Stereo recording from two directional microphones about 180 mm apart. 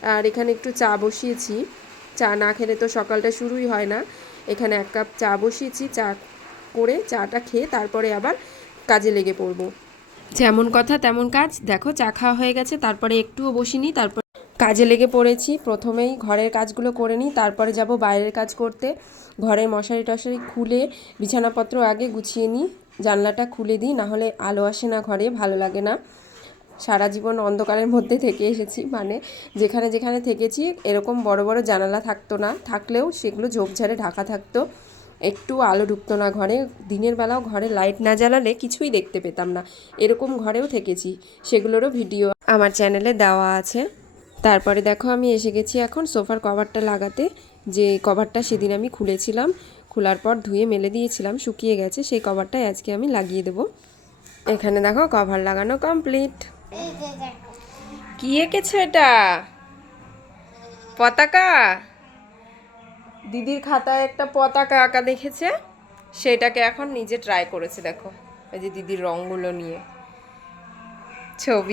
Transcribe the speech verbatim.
আর এখানে একটু চা বসিয়েছি, চা না খেলে তো সকালটা শুরুই হয় না। এখানে এক কাপ চা বসিয়েছি, চা করে চাটা খেয়ে তারপরে আবার কাজে লেগে পড়বো। যেমন কথা তেমন কাজ। দেখো চা খাওয়া হয়ে গেছে, তারপরে একটুও বসিনি, তারপর কাজে লেগে পড়েছি। প্রথমেই ঘরের কাজগুলো করে নিই, তারপরে যাব বাইরের কাজ করতে। ঘরের মশারি টশারি খুলে বিছানাপত্র আগে গুছিয়ে নিই, জানলাটা খুলে দিই, নাহলে আলো আসে না ঘরে, ভালো লাগে না। সারা জীবন অন্ধকারের মধ্যে থেকে এসেছি, মানে যেখানে যেখানে থেকেছি এরকম বড় বড় জানালা থাকতো না, থাকলেও সেগুলো ঝোপঝাড়ে ঢাকা থাকতো, একটু আলো ঢুকতো না ঘরে। দিনের বেলাও ঘরে লাইট না জ্বালালে কিছুই দেখতে পেতাম না, এরকম ঘরেও থেকেছি, সেগুলোরও ভিডিও আমার চ্যানেলে দেওয়া আছে। তারপরে দেখো আমি এসে গেছি এখন সোফার কভারটা লাগাতে, যে কভারটা সেদিন আমি খুলেছিলাম, খোলার পর ধুয়ে মেলে দিয়েছিলাম, শুকিয়ে গেছে, সেই কভারটাই আজকে আমি লাগিয়ে দেব। এখানে দেখো কভার লাগানো কমপ্লিট। কি এঁকেছো এটা? পতাকা? দিদির খাতায় একটা পতাকা আঁকা দেখেছে, সেটাকে এখন নিজে ট্রাই করেছে। দেখো এই যে দিদির রঙগুলো নিয়ে ছবি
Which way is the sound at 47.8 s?
30° left (ahead or behind).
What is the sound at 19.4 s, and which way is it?
Speech, 25° left (ahead or behind).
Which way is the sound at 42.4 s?
40° left (ahead or behind).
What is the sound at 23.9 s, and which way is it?
A woman's voice, 25° left (ahead or behind).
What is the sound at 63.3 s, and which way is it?
A woman's voice, 20° left (ahead or behind).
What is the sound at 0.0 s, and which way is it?
Speech, 20° left (ahead or behind).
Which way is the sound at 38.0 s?
50° left (ahead or behind).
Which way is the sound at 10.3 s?
40° left (ahead or behind).